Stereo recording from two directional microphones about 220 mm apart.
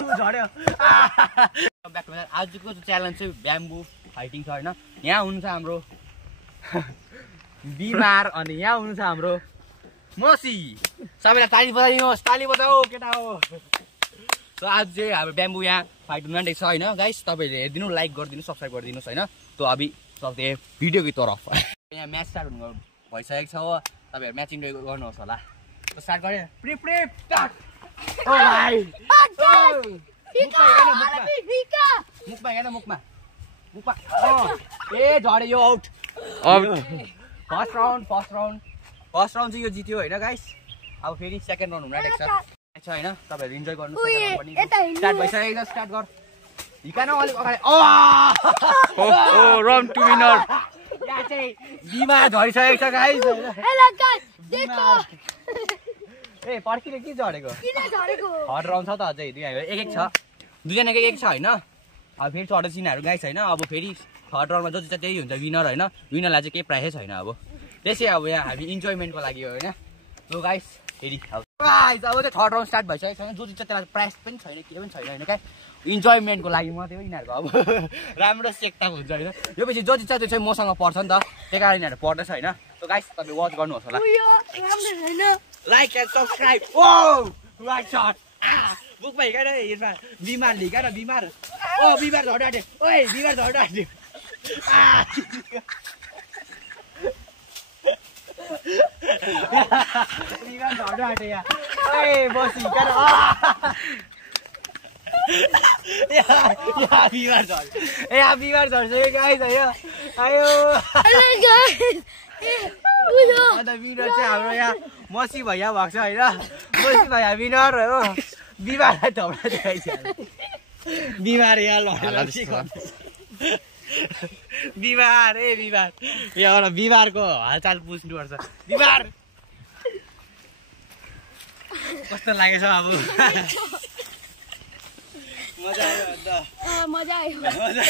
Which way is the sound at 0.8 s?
60° left (ahead or behind).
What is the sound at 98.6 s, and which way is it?
Snicker, 35° right (ahead or behind).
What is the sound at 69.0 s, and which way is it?
A man's voice, 20° left (ahead or behind).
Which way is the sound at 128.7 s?
20° left (ahead or behind).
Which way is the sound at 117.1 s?
10° left (ahead or behind).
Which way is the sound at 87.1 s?
15° right (ahead or behind).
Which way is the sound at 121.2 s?
30° right (ahead or behind).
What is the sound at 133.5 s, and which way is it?
Speech, 25° left (ahead or behind).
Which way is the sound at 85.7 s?
40° right (ahead or behind).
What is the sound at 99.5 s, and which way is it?
Speech, 20° right (ahead or behind).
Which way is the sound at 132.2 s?
60° left (ahead or behind).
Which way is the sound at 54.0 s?
25° right (ahead or behind).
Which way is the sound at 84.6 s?
40° left (ahead or behind).